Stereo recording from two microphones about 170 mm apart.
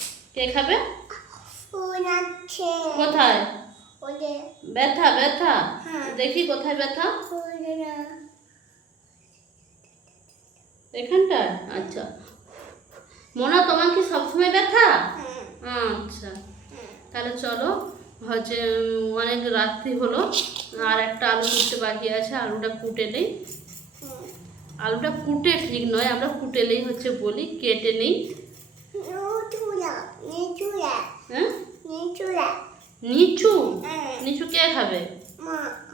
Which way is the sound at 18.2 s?
5° left (ahead or behind).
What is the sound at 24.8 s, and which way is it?
A woman's voice, 5° left (ahead or behind).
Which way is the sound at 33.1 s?
5° left (ahead or behind).